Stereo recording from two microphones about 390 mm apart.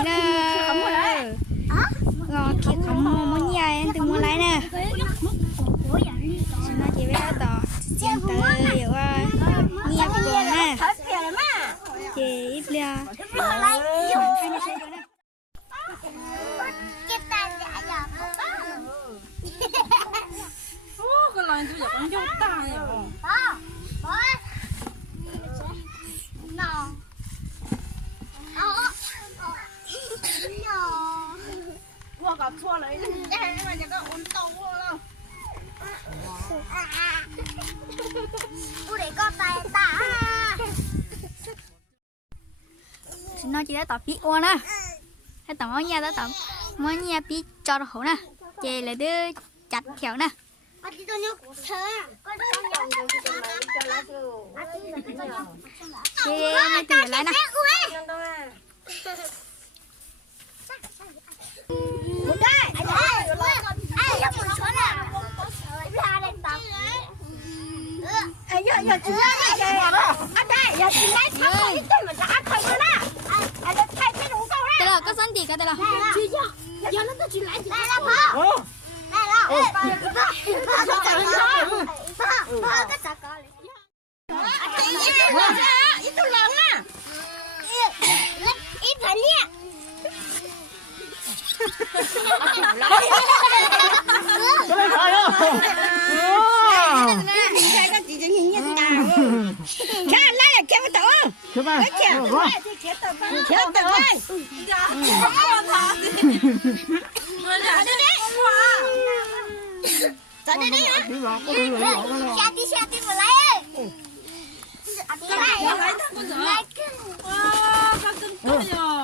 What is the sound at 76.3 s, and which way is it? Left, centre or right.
Speech, centre.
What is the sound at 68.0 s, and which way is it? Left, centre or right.
A child's voice, centre.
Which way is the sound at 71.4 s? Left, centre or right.
Centre.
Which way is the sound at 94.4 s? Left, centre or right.
Centre.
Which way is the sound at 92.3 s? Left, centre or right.
Centre.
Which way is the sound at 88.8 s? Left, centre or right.
Centre.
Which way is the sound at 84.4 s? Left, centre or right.
Right.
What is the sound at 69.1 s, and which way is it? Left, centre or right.
Speech, centre.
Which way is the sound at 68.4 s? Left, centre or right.
Centre.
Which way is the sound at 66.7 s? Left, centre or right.
Centre.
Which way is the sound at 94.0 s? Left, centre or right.
Left.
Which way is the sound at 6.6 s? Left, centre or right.
Centre.